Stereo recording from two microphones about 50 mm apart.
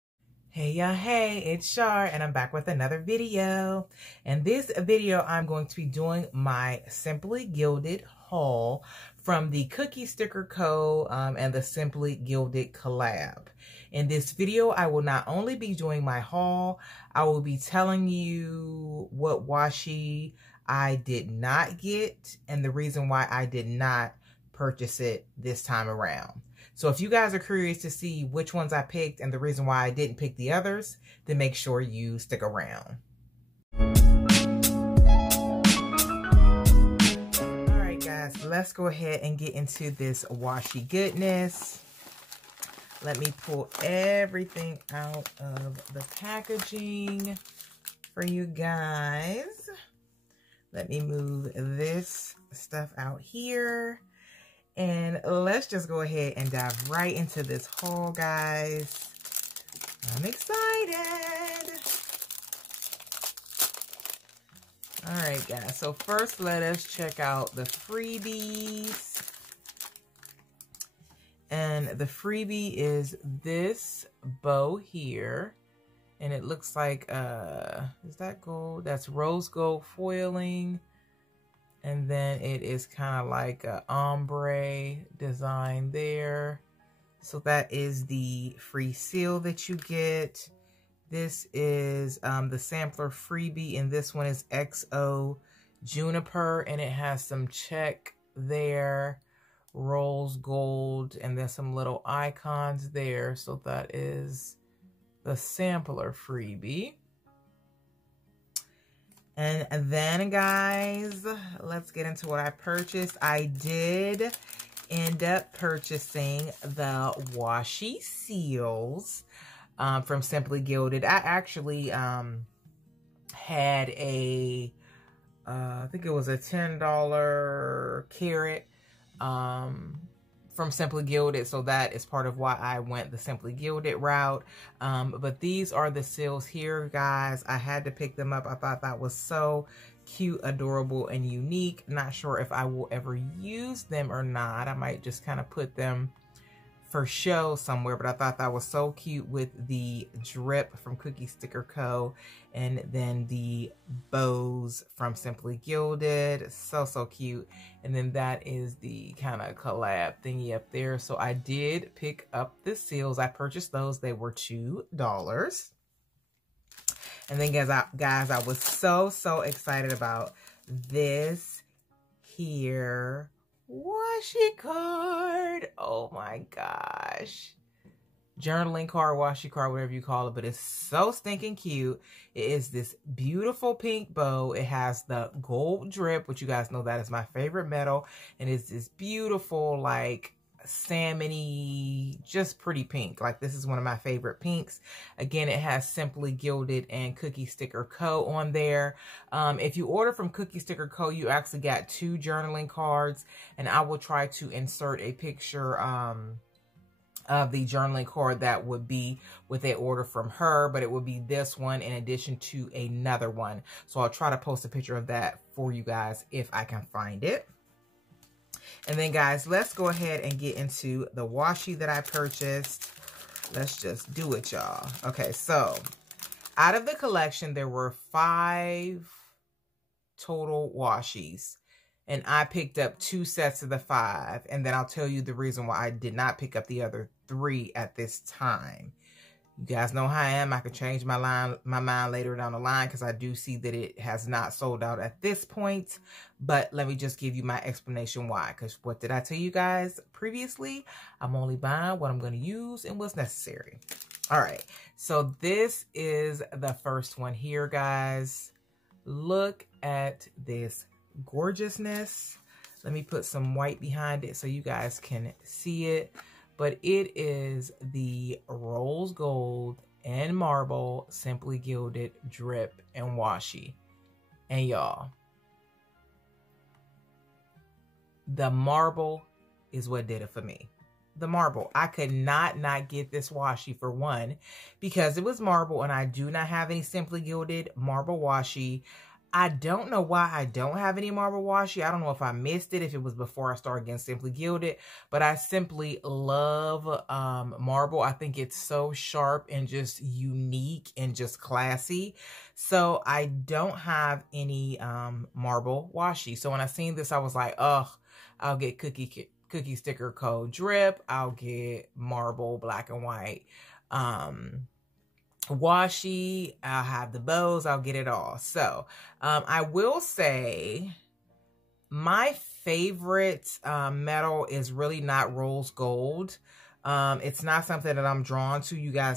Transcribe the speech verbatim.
Hey y'all, hey, it's Shar and I'm back with another video. In this video, I'm going to be doing my Simply Gilded haul from the Cookie Sticker Co. Um, and the Simply Gilded collab. In this video, I will not only be doing my haul, I will be telling you what washi I did not get and the reason why I did not purchase it this time around. So if you guys are curious to see which ones I picked and the reason why I didn't pick the others, then make sure you stick around. All right, guys, let's go ahead and get into this washi goodness. Let me pull everything out of the packaging for you guys. Let me move this stuff out here. And let's just go ahead and dive right into this haul, guys. I'm excited. All right, guys. So first, let us check out the freebies. And the freebie is this bow here. And it looks like, uh, is that gold? That's rose gold foiling. And then it is kind of like an ombre design there. So that is the free seal that you get. This is um, the sampler freebie, and this one is X O Juniper, and it has some check there, rose gold, and then some little icons there. So that is the sampler freebie. And then, guys, let's get into what I purchased. I did end up purchasing the washi seals um, from Simply Gilded. I actually um, had a, uh, I think it was a ten dollar carat um, from Simply Gilded. So that is part of why I went the Simply Gilded route. Um, but these are the seals here, guys. I had to pick them up. I thought that was so cute, adorable, and unique. Not sure if I will ever use them or not. I might just kind of put them for show somewhere, but I thought that was so cute with the drip from Cookie Sticker Co. and then the bows from Simply Gilded. So, so cute. And then that is the kind of collab thingy up there. So I did pick up the seals. I purchased those. They were two dollars. And then guys, I, guys, I was so, so excited about this here washi card. Oh my gosh. Journaling card, washi card, whatever you call it, but it's so stinking cute. It is this beautiful pink bow. It has the gold drip, which you guys know that is my favorite metal. And it's this beautiful, like, salmon-y, just pretty pink. Like, this is one of my favorite pinks. Again, it has Simply Gilded and Cookie Sticker Co. on there. Um, if you order from Cookie Sticker Co., you actually got two journaling cards, and I will try to insert a picture um, of the journaling card that would be with a order from her, but it would be this one in addition to another one. So I'll try to post a picture of that for you guys if I can find it. And then guys, let's go ahead and get into the washi that I purchased. Let's just do it, y'all. Okay, so out of the collection, there were five total washis. And I picked up two sets of the five. And then I'll tell you the reason why I did not pick up the other three at this time. You guys know how I am. I could change my line, my mind later down the line because I do see that it has not sold out at this point. But let me just give you my explanation why. Because what did I tell you guys previously? I'm only buying what I'm going to use and what's necessary. All right. So this is the first one here, guys. Look at this gorgeousness. Let me put some white behind it so you guys can see it. But it is the rose gold and marble Simply Gilded drip and washi. And y'all, the marble is what did it for me. The marble. I could not not get this washi for one because it was marble and I do not have any Simply Gilded marble washi. I don't know why I don't have any marble washi. I don't know if I missed it, if it was before I started getting Simply Gilded, but I simply love um, marble. I think it's so sharp and just unique and just classy. So I don't have any um, marble washi. So when I seen this, I was like, oh, I'll get Cookie, Cookie Sticker Co. drip. I'll get marble black and white um washi. I'll have the bows. I'll get it all. So um I will say my favorite um metal is really not rose gold. Um it's not something that I'm drawn to. You guys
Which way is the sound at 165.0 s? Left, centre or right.
Centre.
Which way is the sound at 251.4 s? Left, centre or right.
Right.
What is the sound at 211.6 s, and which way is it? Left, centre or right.
Speech, right.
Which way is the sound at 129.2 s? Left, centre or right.
Centre.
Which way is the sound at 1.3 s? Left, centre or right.
Right.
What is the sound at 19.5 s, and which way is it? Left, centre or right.
Speech, centre.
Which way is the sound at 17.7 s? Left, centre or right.
Centre.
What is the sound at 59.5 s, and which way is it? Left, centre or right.
Crumpling, left.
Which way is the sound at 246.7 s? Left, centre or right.
Centre.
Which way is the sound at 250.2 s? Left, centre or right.
Centre.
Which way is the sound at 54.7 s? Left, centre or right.
Right.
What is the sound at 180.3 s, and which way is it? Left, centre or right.
Speech, centre.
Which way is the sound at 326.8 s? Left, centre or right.
Right.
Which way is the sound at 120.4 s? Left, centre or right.
Right.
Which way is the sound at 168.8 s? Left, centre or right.
Left.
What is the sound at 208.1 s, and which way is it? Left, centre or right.
Speech, right.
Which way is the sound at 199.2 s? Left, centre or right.
Right.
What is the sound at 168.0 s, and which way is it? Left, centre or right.
Speech, left.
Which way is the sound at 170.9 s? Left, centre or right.
Left.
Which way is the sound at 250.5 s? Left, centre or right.
Centre.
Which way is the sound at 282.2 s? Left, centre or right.
Centre.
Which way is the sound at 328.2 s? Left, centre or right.
Centre.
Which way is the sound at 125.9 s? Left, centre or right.
Right.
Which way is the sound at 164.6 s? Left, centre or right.
Centre.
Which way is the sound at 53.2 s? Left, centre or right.
Right.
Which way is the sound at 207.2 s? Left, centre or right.
Right.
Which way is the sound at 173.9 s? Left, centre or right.
Centre.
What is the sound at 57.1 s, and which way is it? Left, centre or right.
Speech, left.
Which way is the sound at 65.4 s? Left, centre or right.
Left.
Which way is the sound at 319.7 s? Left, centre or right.
Left.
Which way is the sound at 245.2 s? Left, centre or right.
Centre.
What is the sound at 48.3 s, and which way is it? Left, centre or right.
Speech, centre.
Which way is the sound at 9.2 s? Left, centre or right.
Centre.